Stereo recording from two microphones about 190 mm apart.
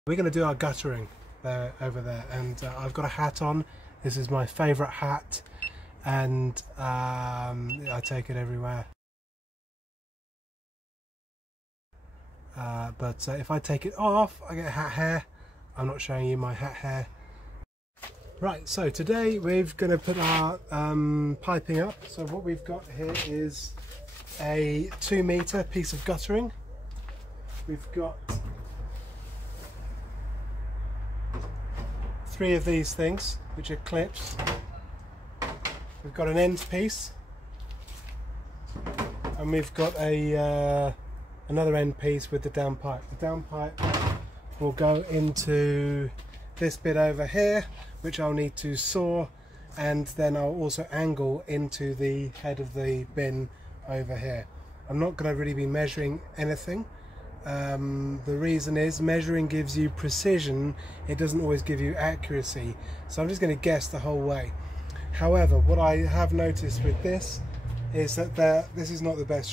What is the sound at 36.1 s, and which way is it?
Speech, centre (ahead or behind).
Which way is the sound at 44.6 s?
25° right (ahead or behind).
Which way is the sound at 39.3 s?
Centre (ahead or behind).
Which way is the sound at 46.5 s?
Centre (ahead or behind).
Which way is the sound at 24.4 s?
Centre (ahead or behind).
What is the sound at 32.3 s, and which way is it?
Speech, centre (ahead or behind).